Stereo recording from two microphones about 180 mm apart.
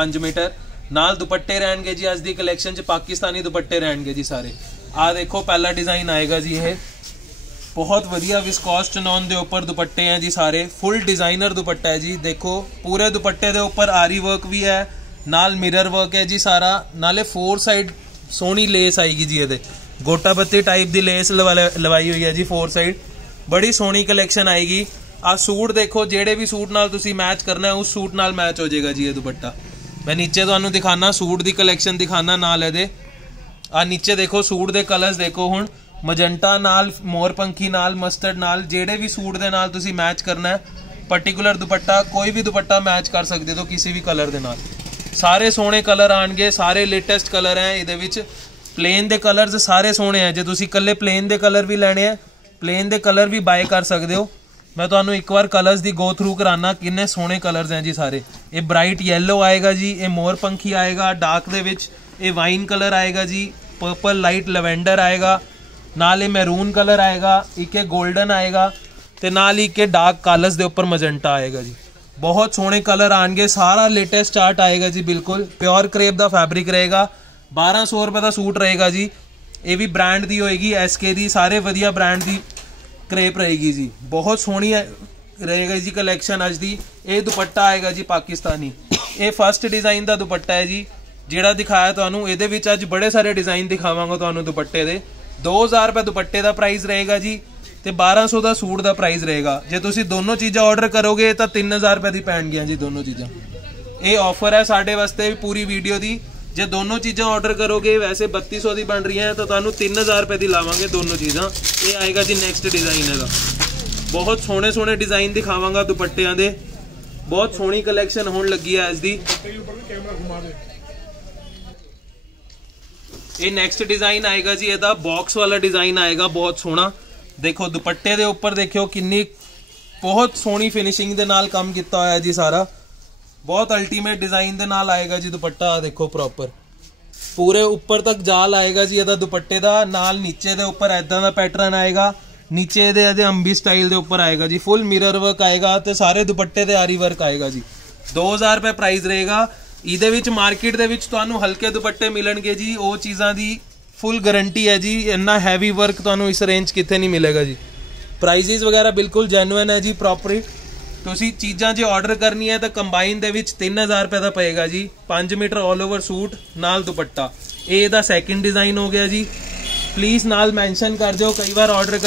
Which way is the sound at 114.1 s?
5° left (ahead or behind).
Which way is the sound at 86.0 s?
10° right (ahead or behind).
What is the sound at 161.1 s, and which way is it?
Speech, 5° right (ahead or behind).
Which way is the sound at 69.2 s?
5° right (ahead or behind).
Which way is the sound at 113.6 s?
10° left (ahead or behind).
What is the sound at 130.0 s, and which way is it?
Speech, centre (ahead or behind).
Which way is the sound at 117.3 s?
10° left (ahead or behind).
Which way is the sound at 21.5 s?
15° right (ahead or behind).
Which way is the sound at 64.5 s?
Centre (ahead or behind).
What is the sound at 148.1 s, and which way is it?
A man's voice, 5° right (ahead or behind).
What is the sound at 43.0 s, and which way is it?
A man's voice, 25° right (ahead or behind).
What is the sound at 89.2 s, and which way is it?
A man's voice, 15° right (ahead or behind).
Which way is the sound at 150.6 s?
5° right (ahead or behind).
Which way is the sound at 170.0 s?
10° left (ahead or behind).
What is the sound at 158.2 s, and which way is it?
Speech, 25° right (ahead or behind).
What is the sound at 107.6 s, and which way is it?
A man's voice, 5° right (ahead or behind).